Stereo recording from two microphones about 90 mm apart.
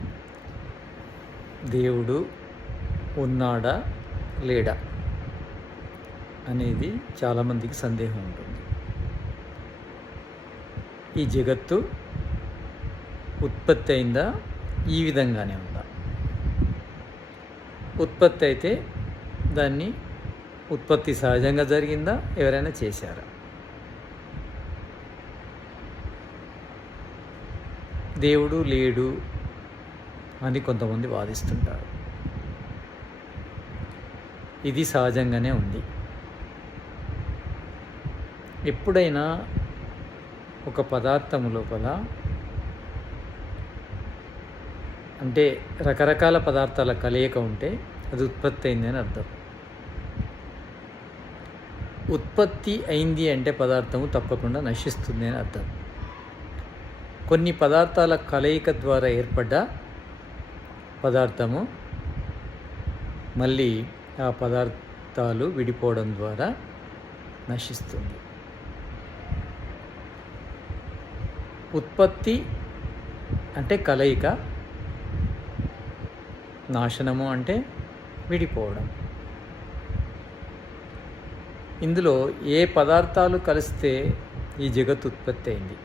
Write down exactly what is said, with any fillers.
దేవుడు ఉన్నాడా లేడా అనేది చాలామందికి సందేహం ఉంటుంది. ఈ జగత్తు ఉత్పత్తి అయిందా, ఈ విధంగానే ఉందా? ఉత్పత్తి అయితే దాన్ని ఉత్పత్తి సహజంగా జరిగిందా, ఎవరైనా చేశారా? దేవుడు లేడు అని కొంతమంది వాదిస్తుంటారు. ఇది సహజంగానే ఉంది. ఎప్పుడైనా ఒక పదార్థం లోపల, అంటే రకరకాల పదార్థాల కలయిక ఉంటే అది ఉత్పత్తి అయింది అని అర్థం. ఉత్పత్తి అయింది అంటే పదార్థము తప్పకుండా నశిస్తుంది అని అర్థం. కొన్ని పదార్థాల కలయిక ద్వారా ఏర్పడ్డ పదార్థము మళ్ళీ ఆ పదార్థాలు విడిపోవడం ద్వారా నశిస్తుంది. ఉత్పత్తి అంటే కలయిక, నాశనము అంటే విడిపోవడం. ఇందులో ఏ పదార్థాలు కలిస్తే ఈ జగత్తు ఉత్పత్తి అయింది?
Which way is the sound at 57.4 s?
Centre (ahead or behind).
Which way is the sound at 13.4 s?
Centre (ahead or behind).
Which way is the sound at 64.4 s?
Centre (ahead or behind).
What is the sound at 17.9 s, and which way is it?
Speech, 5° left (ahead or behind).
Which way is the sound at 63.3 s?
5° left (ahead or behind).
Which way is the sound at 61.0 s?
Centre (ahead or behind).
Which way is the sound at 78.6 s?
25° right (ahead or behind).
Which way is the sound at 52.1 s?
5° left (ahead or behind).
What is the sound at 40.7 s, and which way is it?
Speech, centre (ahead or behind).